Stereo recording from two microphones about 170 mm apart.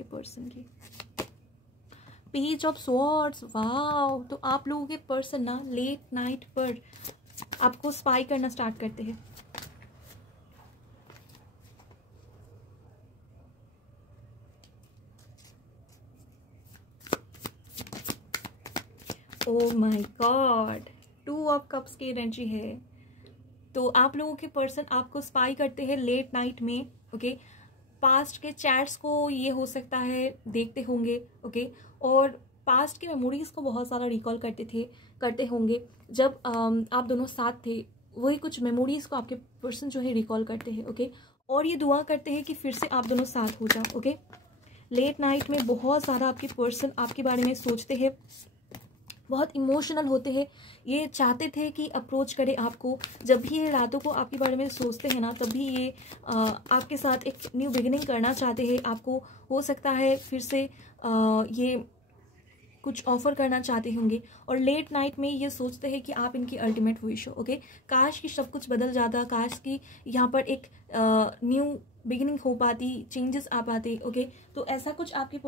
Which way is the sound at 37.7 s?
30° left (ahead or behind).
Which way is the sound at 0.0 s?
40° left (ahead or behind).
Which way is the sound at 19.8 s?
40° left (ahead or behind).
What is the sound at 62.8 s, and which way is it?
A woman's voice, 45° left (ahead or behind).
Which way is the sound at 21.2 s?
20° left (ahead or behind).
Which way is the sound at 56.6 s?
40° left (ahead or behind).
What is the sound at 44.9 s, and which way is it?
A woman's voice, 40° left (ahead or behind).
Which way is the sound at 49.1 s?
35° left (ahead or behind).